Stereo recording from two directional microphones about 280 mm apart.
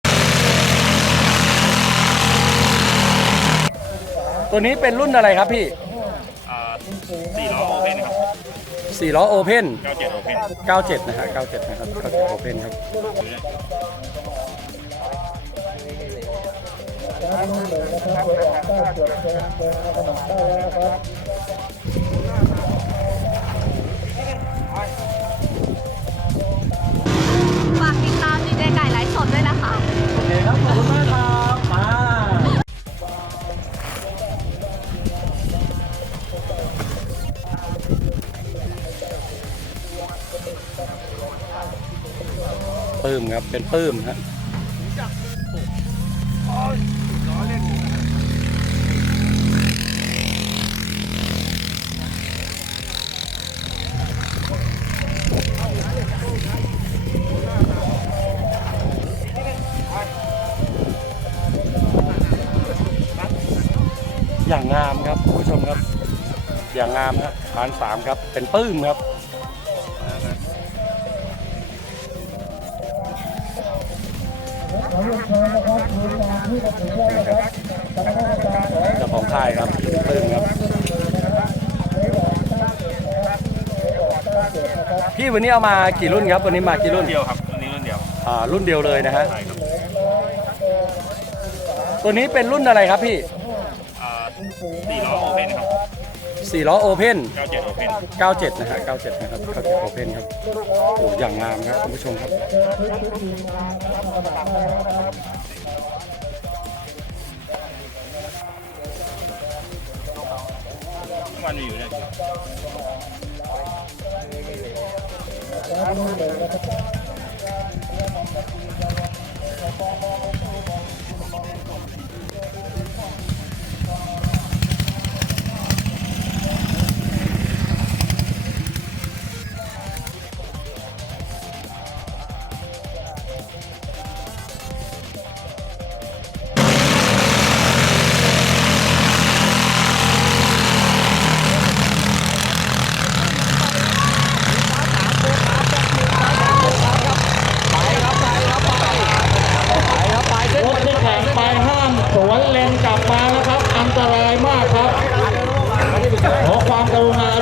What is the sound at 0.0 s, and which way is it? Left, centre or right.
Vehicle, centre.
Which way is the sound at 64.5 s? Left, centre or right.
Centre.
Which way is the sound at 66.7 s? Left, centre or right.
Centre.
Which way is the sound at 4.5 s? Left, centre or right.
Centre.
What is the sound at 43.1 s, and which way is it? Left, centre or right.
Music, centre.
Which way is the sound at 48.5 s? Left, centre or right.
Right.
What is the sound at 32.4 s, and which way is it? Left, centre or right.
Music, centre.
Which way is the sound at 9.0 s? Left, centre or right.
Centre.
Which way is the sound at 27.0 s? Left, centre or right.
Centre.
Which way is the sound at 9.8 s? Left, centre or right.
Left.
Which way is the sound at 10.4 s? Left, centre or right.
Centre.